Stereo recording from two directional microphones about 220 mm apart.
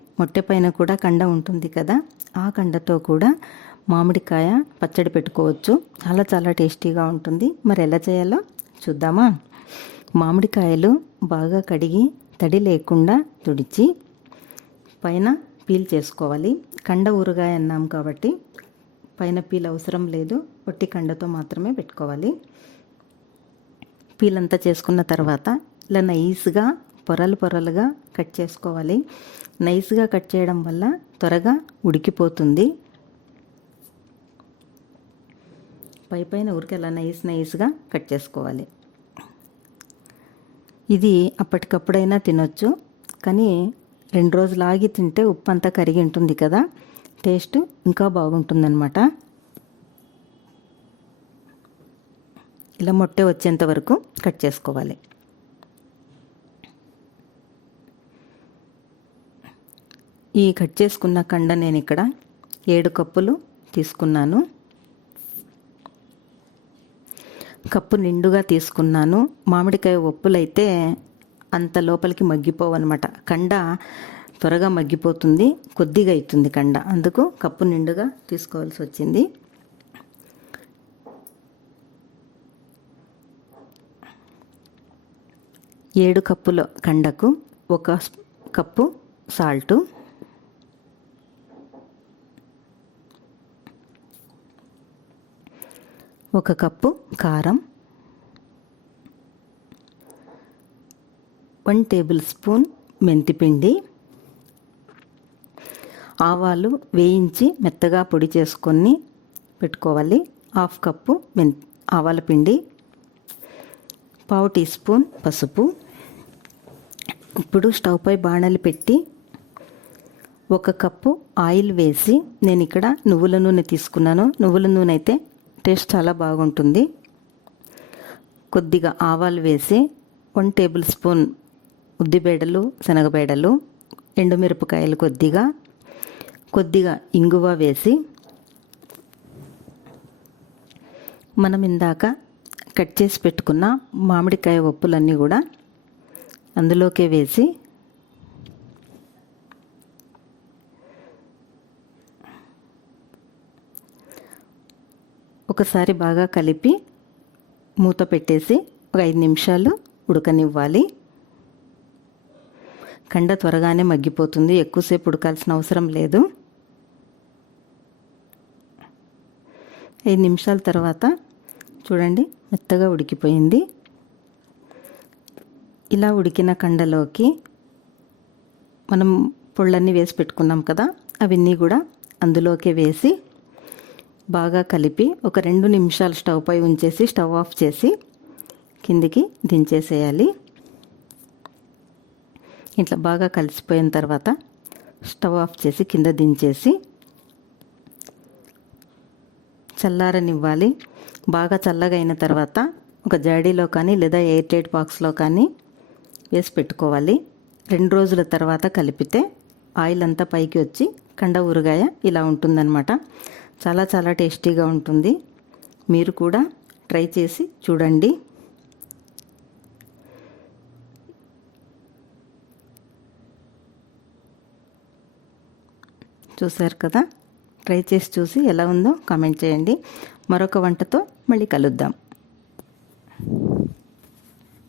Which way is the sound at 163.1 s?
60° left (ahead or behind).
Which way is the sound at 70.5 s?
50° left (ahead or behind).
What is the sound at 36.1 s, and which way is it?
A woman's voice, 55° left (ahead or behind).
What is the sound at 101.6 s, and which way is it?
A woman's voice, 55° left (ahead or behind).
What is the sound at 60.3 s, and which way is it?
Speech, 55° left (ahead or behind).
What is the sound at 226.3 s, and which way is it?
Speech, 50° left (ahead or behind).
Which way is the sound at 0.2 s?
55° left (ahead or behind).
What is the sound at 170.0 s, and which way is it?
A woman's voice, 55° left (ahead or behind).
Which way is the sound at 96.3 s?
55° left (ahead or behind).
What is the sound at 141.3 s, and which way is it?
Speech, 50° left (ahead or behind).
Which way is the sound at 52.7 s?
45° left (ahead or behind).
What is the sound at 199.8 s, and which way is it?
Speech, 60° left (ahead or behind).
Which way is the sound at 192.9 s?
55° left (ahead or behind).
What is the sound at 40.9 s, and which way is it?
A woman's voice, 60° left (ahead or behind).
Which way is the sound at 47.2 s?
55° left (ahead or behind).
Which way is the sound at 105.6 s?
55° left (ahead or behind).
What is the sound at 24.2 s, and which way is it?
A woman's voice, 60° left (ahead or behind).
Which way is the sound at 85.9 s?
50° left (ahead or behind).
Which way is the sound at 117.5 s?
55° left (ahead or behind).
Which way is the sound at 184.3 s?
60° left (ahead or behind).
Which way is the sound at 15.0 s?
55° left (ahead or behind).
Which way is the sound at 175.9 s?
55° left (ahead or behind).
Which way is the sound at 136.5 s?
55° left (ahead or behind).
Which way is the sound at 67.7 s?
55° left (ahead or behind).